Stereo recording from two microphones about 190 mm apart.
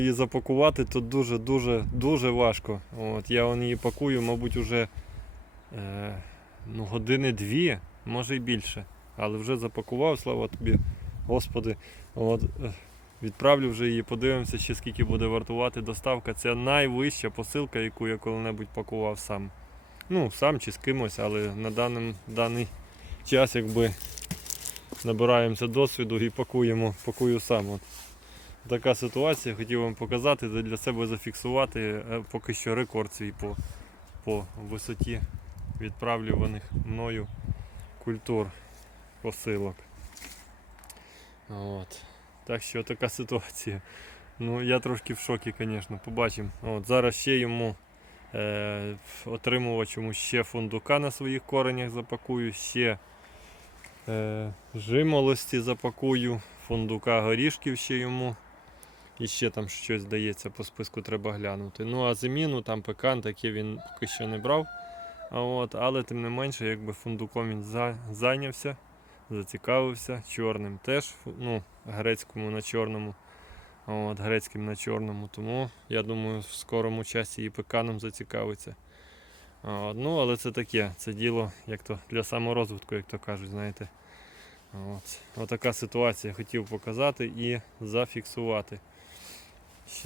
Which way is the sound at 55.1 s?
10° right (ahead or behind).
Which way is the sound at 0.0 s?
10° right (ahead or behind).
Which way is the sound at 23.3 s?
10° right (ahead or behind).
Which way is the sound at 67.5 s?
15° right (ahead or behind).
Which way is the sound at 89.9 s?
15° right (ahead or behind).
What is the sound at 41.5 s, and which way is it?
Speech, 25° right (ahead or behind).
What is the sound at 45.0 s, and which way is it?
Speech, 10° right (ahead or behind).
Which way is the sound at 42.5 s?
15° right (ahead or behind).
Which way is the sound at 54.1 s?
10° left (ahead or behind).